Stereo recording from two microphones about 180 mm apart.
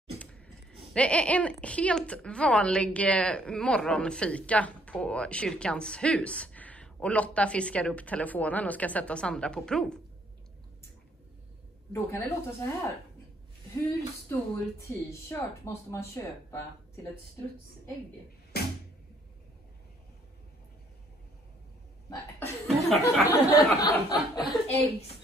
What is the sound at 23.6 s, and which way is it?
Speech, 20° left (ahead or behind).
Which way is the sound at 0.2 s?
5° left (ahead or behind).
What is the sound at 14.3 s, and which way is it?
A woman's voice, 15° left (ahead or behind).